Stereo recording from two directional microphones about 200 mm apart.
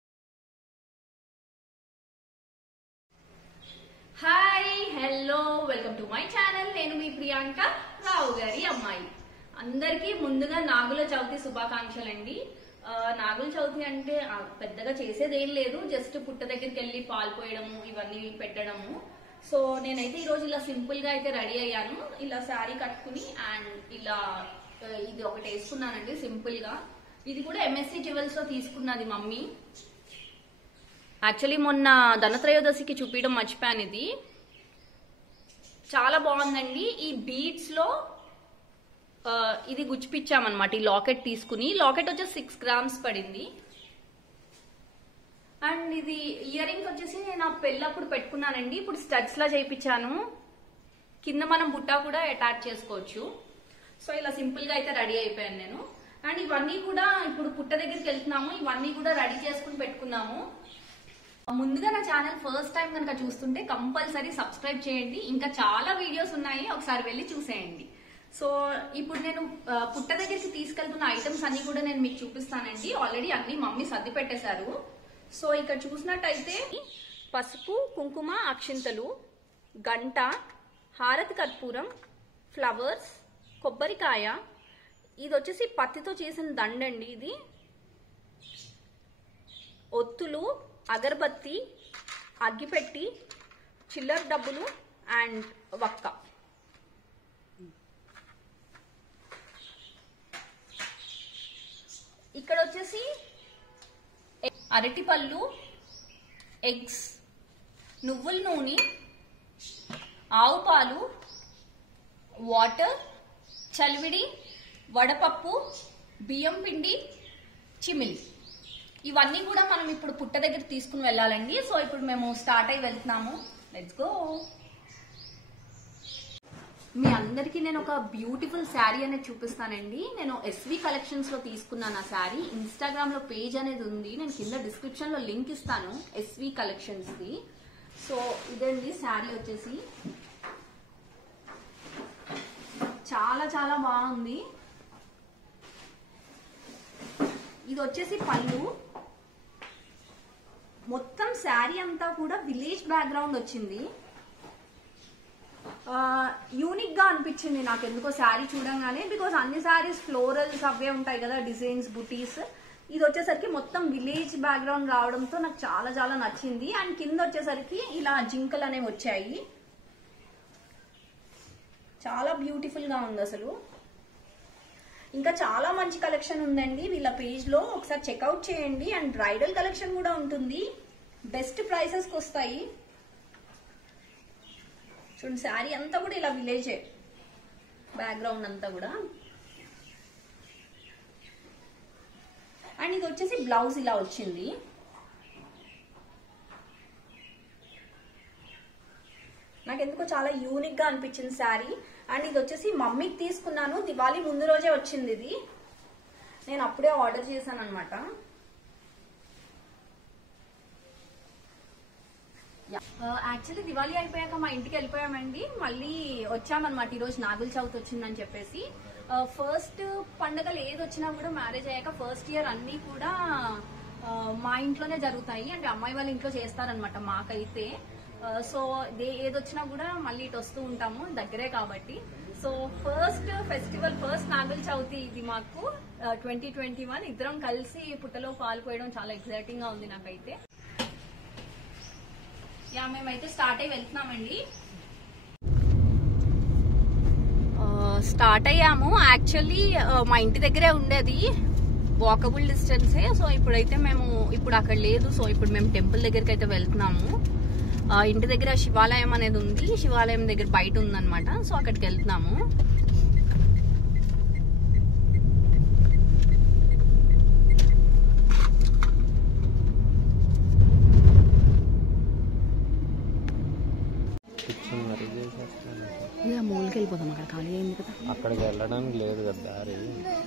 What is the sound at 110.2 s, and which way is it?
A woman's voice, 20° right (ahead or behind).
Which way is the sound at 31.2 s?
5° left (ahead or behind).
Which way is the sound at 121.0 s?
15° right (ahead or behind).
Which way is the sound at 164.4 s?
10° right (ahead or behind).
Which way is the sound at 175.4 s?
5° right (ahead or behind).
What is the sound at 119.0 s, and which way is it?
A woman's voice, 20° right (ahead or behind).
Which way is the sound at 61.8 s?
Centre (ahead or behind).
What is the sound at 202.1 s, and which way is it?
A woman's voice, 5° right (ahead or behind).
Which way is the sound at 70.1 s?
Centre (ahead or behind).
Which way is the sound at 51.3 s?
5° left (ahead or behind).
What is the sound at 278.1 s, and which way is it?
Music, 35° right (ahead or behind).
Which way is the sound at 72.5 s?
Centre (ahead or behind).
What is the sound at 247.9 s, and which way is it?
Speech, centre (ahead or behind).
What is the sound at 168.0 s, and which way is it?
A woman's voice, 5° right (ahead or behind).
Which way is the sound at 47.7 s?
5° left (ahead or behind).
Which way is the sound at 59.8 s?
10° right (ahead or behind).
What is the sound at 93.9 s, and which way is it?
A woman's voice, 10° left (ahead or behind).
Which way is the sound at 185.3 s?
Centre (ahead or behind).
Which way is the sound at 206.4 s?
5° right (ahead or behind).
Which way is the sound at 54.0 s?
Centre (ahead or behind).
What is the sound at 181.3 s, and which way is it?
A woman's voice, 5° right (ahead or behind).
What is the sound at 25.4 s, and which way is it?
A woman's voice, centre (ahead or behind).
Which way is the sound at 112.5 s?
20° right (ahead or behind).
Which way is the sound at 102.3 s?
10° left (ahead or behind).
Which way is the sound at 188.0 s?
5° right (ahead or behind).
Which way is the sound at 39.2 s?
Centre (ahead or behind).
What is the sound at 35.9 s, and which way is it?
A woman's voice, centre (ahead or behind).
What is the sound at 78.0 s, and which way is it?
A woman's voice, 10° left (ahead or behind).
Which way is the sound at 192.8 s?
5° right (ahead or behind).